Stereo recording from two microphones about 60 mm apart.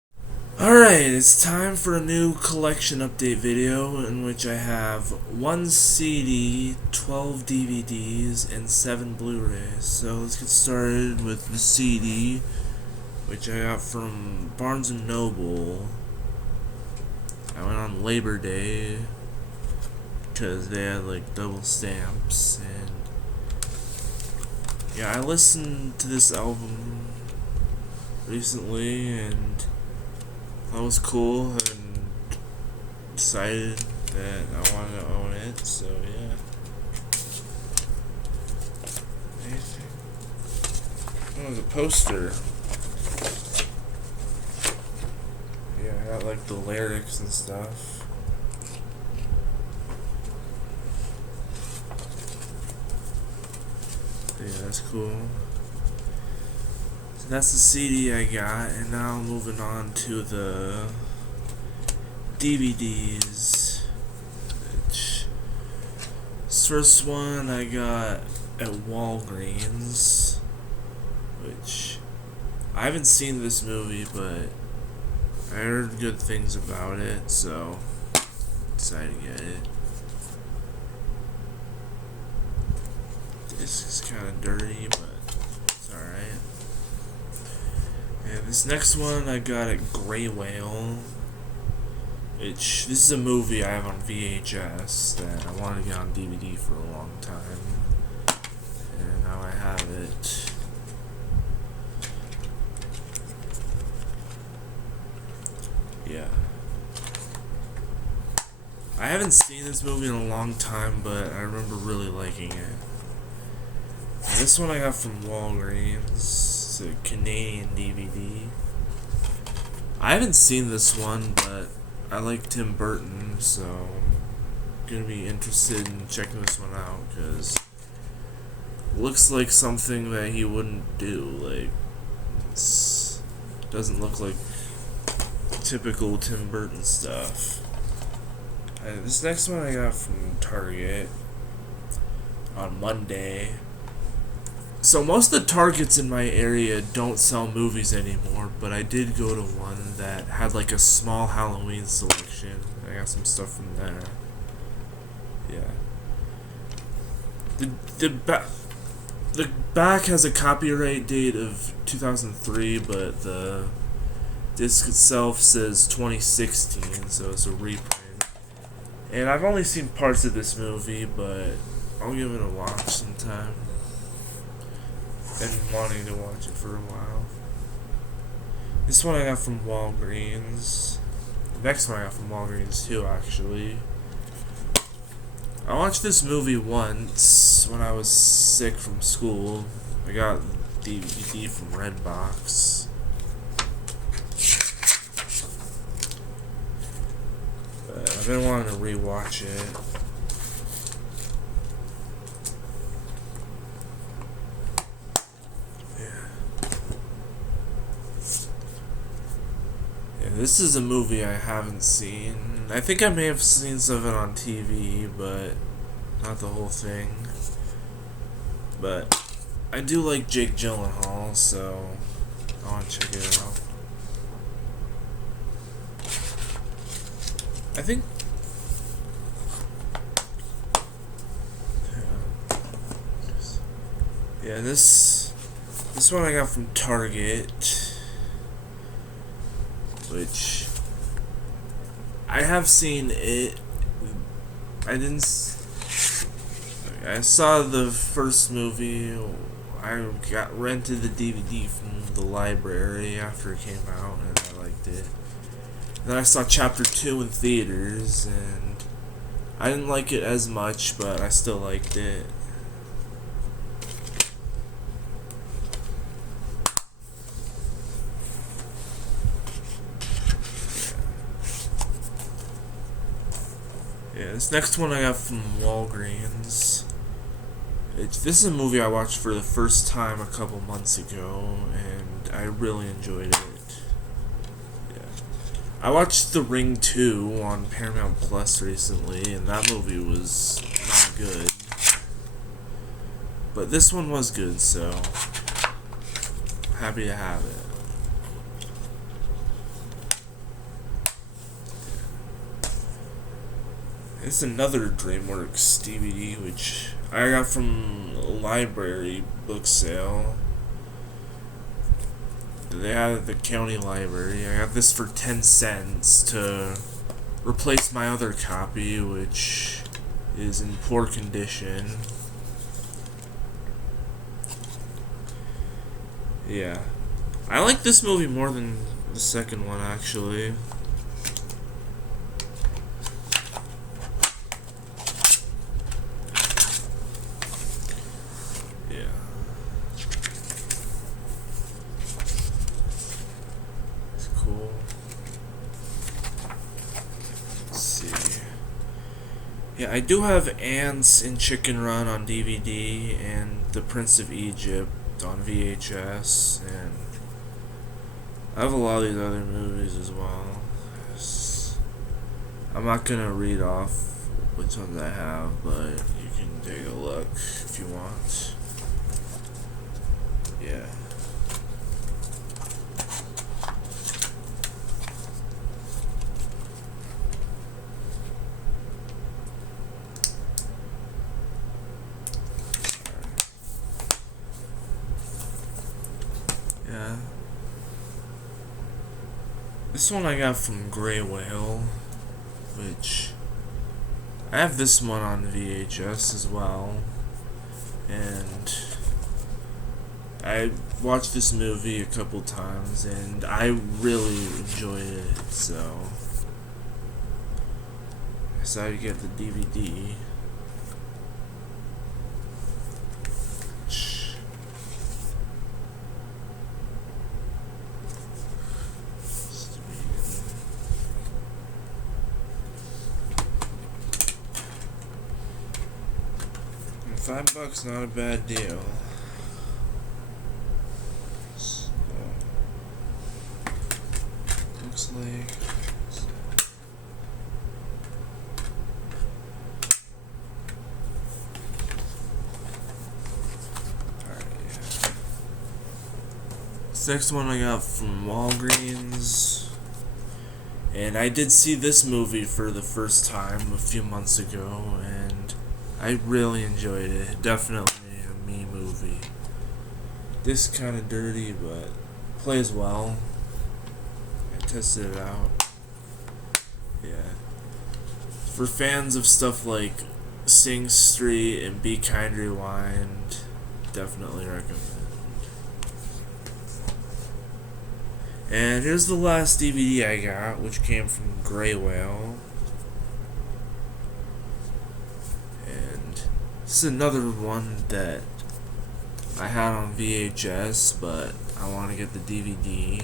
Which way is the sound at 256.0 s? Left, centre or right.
Centre.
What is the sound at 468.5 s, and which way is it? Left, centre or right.
Speech, centre.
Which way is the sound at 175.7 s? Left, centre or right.
Centre.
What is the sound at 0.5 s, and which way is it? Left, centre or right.
Speech, centre.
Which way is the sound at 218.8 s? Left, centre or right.
Centre.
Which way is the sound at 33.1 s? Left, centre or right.
Centre.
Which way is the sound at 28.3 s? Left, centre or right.
Centre.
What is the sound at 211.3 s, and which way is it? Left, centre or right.
Speech, centre.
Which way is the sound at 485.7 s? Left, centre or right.
Centre.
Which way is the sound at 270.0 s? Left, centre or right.
Centre.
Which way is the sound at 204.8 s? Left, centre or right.
Centre.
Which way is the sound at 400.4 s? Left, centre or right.
Centre.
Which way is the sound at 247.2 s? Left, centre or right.
Centre.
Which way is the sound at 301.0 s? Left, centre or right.
Centre.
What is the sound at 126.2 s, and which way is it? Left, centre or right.
Speech, centre.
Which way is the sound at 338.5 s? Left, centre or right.
Centre.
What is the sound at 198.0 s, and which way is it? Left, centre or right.
Speech, centre.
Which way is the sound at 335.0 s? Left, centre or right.
Centre.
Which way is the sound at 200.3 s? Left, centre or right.
Centre.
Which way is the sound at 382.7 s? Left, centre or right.
Centre.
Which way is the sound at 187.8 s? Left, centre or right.
Centre.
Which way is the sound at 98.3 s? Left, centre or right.
Centre.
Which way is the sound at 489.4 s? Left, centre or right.
Centre.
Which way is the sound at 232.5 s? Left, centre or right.
Left.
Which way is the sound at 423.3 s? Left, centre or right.
Centre.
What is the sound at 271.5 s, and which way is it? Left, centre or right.
Shuffle, centre.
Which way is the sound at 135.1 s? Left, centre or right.
Left.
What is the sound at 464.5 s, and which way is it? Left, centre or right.
Speech, centre.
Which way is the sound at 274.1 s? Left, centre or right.
Centre.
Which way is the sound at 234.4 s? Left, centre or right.
Centre.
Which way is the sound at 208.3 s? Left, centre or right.
Left.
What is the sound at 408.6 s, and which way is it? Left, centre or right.
Speech, centre.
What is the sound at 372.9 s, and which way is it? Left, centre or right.
Shuffling cards, centre.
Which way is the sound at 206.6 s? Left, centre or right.
Left.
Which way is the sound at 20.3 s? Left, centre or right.
Centre.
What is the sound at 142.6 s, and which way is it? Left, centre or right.
Speech, centre.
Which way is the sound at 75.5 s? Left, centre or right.
Centre.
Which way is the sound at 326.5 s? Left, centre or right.
Centre.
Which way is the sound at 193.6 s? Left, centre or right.
Centre.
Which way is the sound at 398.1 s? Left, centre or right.
Centre.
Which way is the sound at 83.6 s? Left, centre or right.
Centre.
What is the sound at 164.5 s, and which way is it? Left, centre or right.
Speech, centre.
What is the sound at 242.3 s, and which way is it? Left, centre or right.
Speech, centre.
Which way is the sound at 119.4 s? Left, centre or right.
Centre.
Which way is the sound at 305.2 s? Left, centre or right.
Centre.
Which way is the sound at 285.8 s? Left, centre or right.
Centre.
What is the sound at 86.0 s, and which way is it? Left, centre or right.
Finger snapping, centre.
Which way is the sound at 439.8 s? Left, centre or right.
Centre.